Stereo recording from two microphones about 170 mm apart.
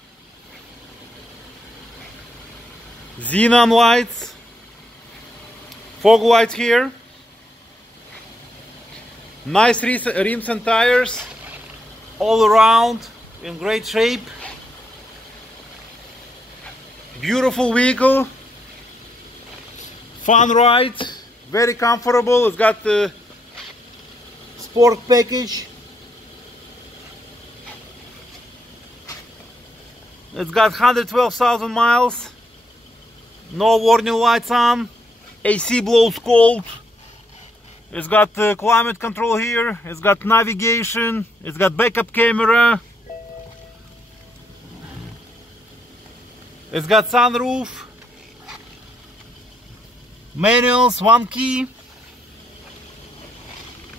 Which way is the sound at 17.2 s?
5° left (ahead or behind).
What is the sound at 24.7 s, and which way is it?
Speech, 20° right (ahead or behind).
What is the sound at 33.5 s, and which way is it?
Speech, centre (ahead or behind).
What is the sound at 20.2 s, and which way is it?
Speech, 45° left (ahead or behind).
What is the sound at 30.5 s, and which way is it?
Speech, centre (ahead or behind).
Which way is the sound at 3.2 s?
10° left (ahead or behind).